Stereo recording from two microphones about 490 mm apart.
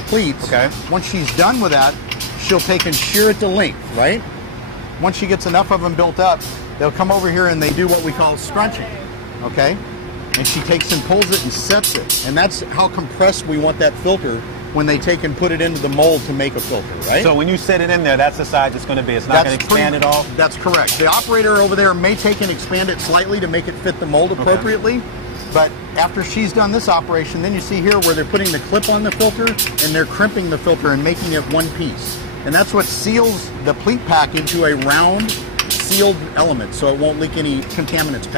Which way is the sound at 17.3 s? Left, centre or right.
Right.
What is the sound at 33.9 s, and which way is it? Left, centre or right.
Speech, left.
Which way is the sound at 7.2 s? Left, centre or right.
Left.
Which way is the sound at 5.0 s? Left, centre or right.
Left.